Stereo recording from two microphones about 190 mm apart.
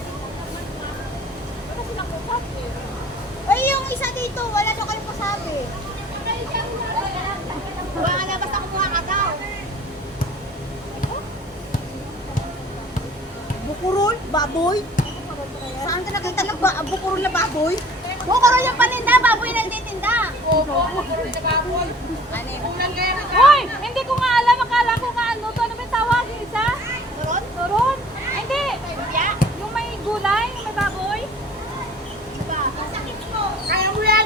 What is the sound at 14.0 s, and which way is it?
Speech, 20° left (ahead or behind).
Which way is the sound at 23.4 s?
Centre (ahead or behind).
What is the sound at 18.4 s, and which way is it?
Speech, 15° right (ahead or behind).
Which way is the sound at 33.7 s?
55° right (ahead or behind).